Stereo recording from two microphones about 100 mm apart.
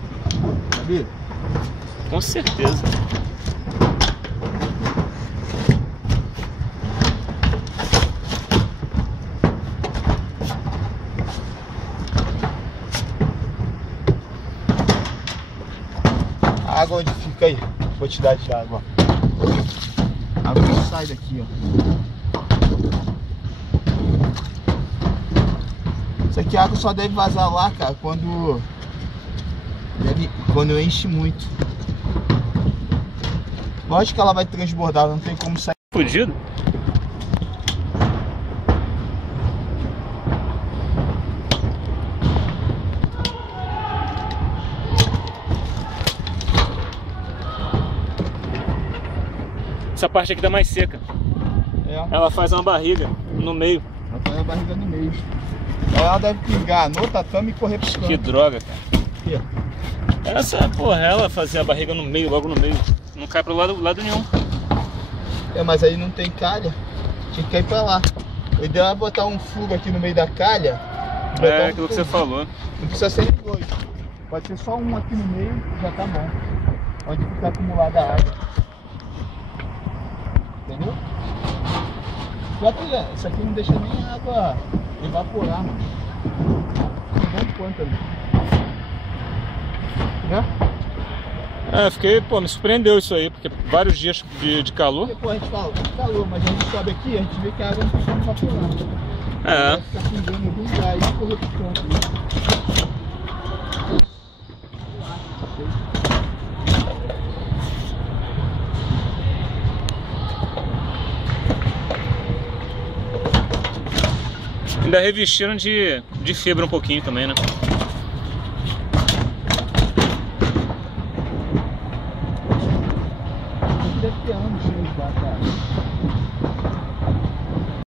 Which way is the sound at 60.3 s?
60° right (ahead or behind).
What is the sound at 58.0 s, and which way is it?
Speech, 60° right (ahead or behind).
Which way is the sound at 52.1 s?
40° right (ahead or behind).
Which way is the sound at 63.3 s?
15° right (ahead or behind).